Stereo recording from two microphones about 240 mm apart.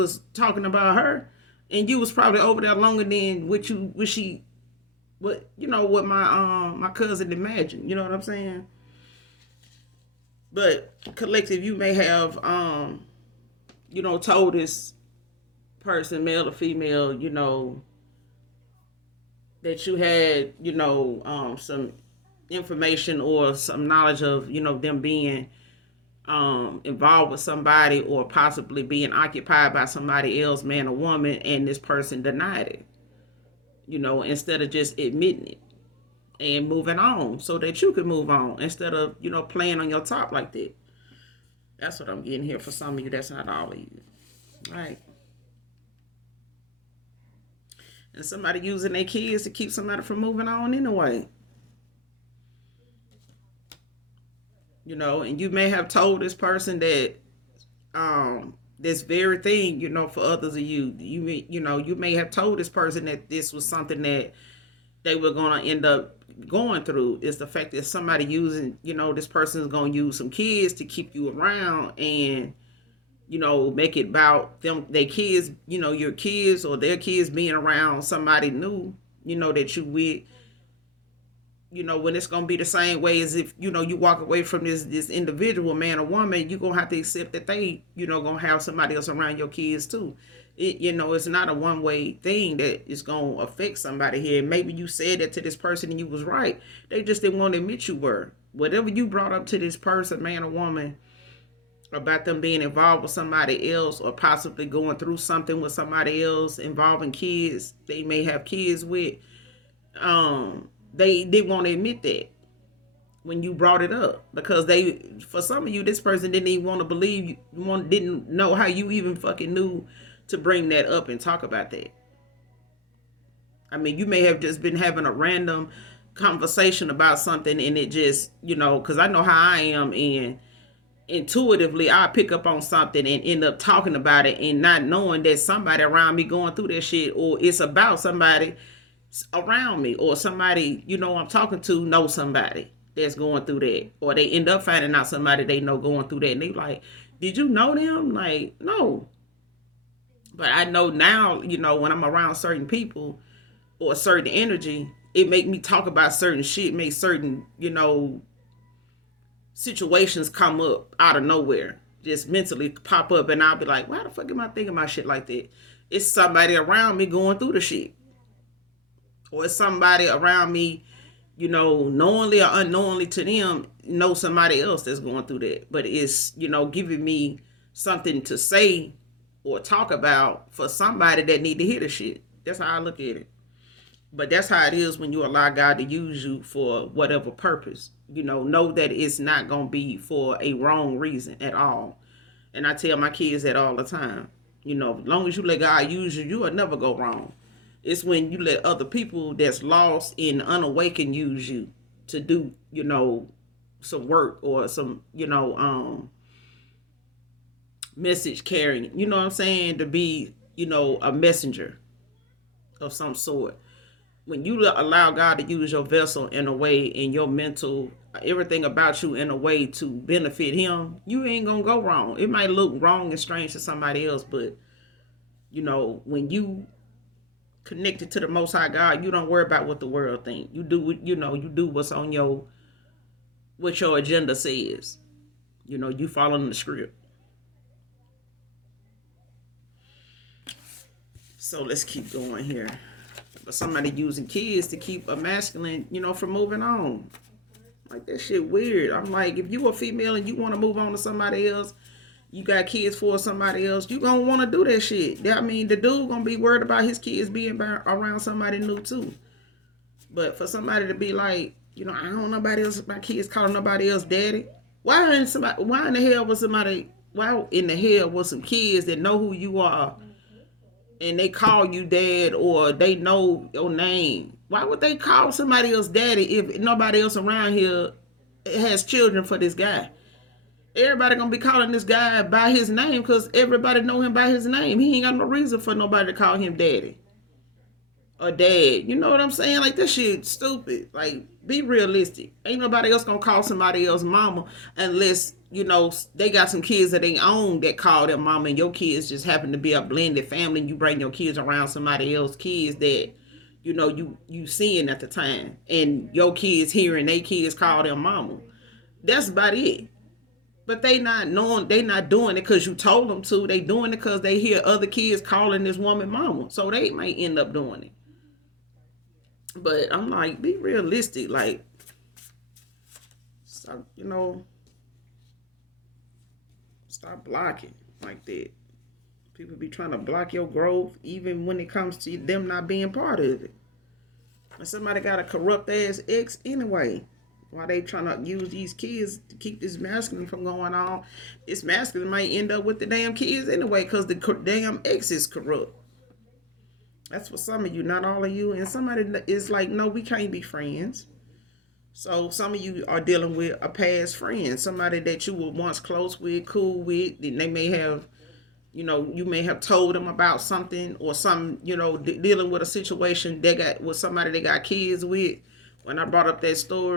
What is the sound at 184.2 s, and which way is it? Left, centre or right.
Speech, left.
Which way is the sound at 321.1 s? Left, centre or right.
Left.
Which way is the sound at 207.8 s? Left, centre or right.
Left.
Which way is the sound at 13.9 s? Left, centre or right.
Left.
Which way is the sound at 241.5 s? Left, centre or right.
Left.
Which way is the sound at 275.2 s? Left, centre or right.
Left.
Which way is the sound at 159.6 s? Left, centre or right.
Left.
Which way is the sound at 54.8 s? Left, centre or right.
Left.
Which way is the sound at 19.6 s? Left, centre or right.
Left.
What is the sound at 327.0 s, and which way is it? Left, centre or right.
Speech, left.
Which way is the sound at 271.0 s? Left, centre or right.
Left.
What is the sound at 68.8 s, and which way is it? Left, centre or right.
Speech, left.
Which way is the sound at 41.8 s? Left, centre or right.
Left.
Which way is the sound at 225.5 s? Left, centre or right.
Left.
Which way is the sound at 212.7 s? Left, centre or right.
Left.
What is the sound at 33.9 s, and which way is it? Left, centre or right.
Speech, left.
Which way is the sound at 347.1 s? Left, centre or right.
Left.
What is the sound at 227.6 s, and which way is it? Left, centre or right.
Speech, left.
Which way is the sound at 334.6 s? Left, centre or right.
Left.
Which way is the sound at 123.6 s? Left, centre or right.
Left.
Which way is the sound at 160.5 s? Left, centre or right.
Left.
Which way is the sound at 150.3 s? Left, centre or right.
Left.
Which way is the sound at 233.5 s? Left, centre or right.
Left.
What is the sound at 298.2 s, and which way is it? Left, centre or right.
Speech, left.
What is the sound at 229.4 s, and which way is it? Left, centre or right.
Speech, left.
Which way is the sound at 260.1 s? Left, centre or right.
Left.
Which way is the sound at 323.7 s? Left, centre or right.
Left.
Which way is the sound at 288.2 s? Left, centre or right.
Left.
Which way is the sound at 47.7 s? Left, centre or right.
Left.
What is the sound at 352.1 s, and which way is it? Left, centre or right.
Speech, left.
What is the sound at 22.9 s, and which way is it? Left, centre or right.
Speech, left.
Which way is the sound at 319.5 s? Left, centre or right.
Left.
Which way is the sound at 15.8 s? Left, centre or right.
Left.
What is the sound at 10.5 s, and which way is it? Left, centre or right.
Speech, left.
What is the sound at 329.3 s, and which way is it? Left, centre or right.
Speech, left.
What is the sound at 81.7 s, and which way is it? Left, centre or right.
Speech, left.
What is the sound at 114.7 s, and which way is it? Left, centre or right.
A man's voice, left.